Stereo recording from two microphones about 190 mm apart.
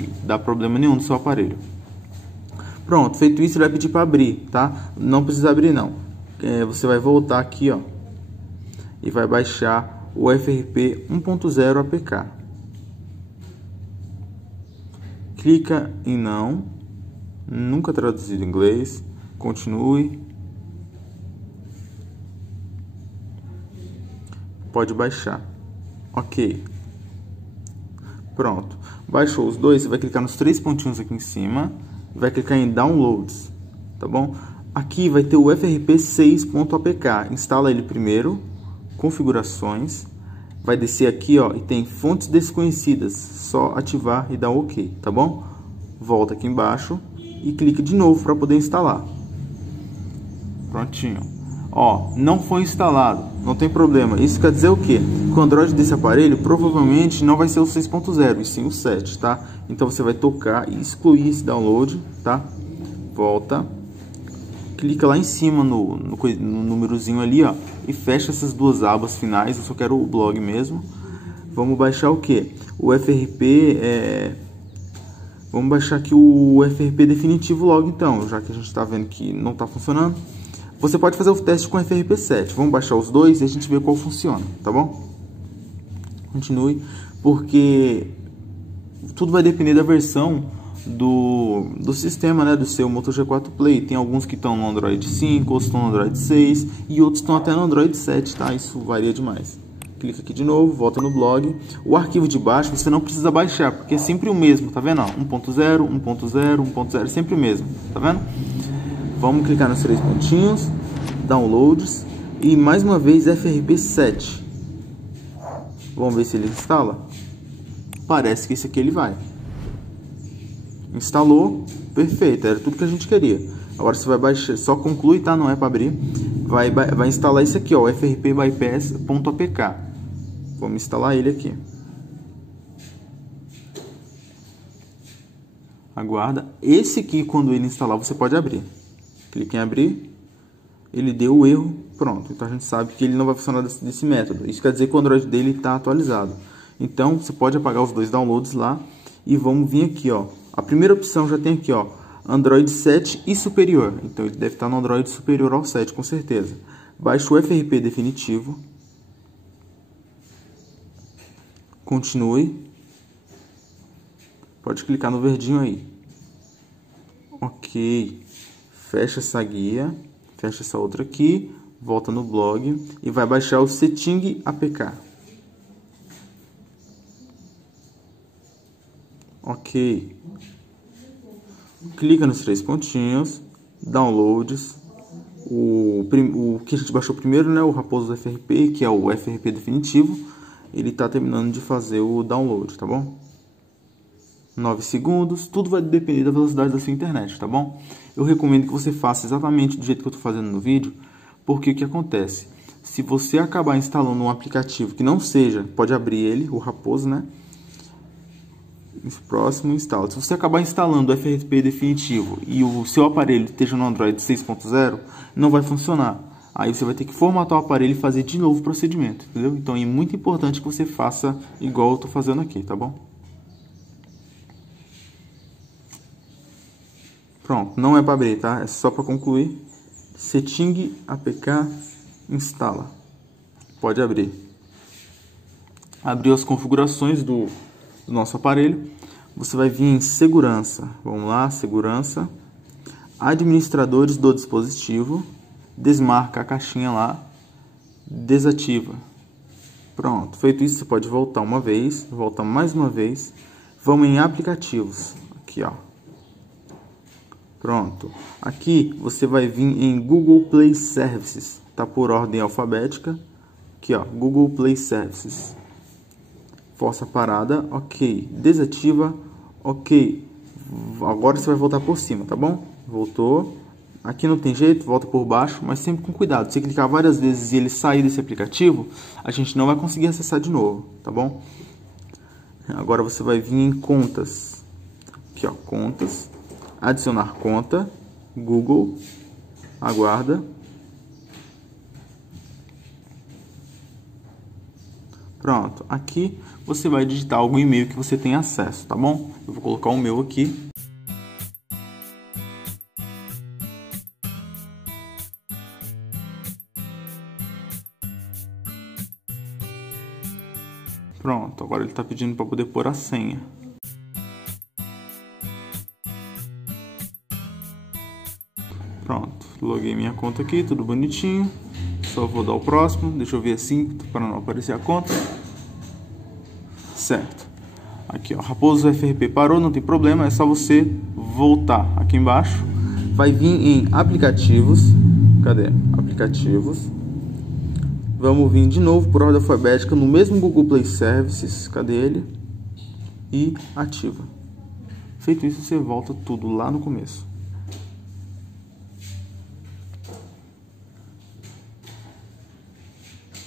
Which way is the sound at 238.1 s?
15° left (ahead or behind).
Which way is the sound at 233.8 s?
10° right (ahead or behind).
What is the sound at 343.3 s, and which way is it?
A man's voice, 20° right (ahead or behind).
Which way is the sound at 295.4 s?
20° right (ahead or behind).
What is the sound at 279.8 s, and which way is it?
Speech, 10° right (ahead or behind).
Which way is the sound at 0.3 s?
5° right (ahead or behind).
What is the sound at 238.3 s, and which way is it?
Speech, centre (ahead or behind).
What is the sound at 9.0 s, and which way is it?
A man's voice, 20° right (ahead or behind).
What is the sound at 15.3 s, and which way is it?
A man's voice, 10° right (ahead or behind).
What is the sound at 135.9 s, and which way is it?
A man's voice, 10° right (ahead or behind).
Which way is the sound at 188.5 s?
15° right (ahead or behind).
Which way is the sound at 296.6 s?
Centre (ahead or behind).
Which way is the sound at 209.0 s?
20° right (ahead or behind).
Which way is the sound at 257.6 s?
20° right (ahead or behind).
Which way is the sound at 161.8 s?
15° right (ahead or behind).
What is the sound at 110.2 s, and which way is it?
Speech, 20° right (ahead or behind).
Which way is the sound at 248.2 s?
15° right (ahead or behind).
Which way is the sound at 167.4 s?
15° right (ahead or behind).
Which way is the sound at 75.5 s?
20° right (ahead or behind).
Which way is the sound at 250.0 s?
15° right (ahead or behind).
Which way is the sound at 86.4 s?
30° right (ahead or behind).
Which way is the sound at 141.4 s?
20° right (ahead or behind).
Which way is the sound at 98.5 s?
30° right (ahead or behind).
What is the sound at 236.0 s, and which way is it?
A man's voice, 5° right (ahead or behind).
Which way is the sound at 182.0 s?
25° right (ahead or behind).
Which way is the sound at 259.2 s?
20° right (ahead or behind).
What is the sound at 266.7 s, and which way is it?
A man's voice, 20° right (ahead or behind).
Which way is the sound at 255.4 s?
15° right (ahead or behind).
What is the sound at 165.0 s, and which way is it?
Speech, 15° right (ahead or behind).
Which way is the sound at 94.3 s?
5° right (ahead or behind).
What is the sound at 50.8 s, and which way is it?
A man's voice, 5° right (ahead or behind).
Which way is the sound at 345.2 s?
10° right (ahead or behind).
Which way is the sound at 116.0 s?
20° right (ahead or behind).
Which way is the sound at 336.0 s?
25° right (ahead or behind).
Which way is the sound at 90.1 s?
10° left (ahead or behind).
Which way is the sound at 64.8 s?
20° right (ahead or behind).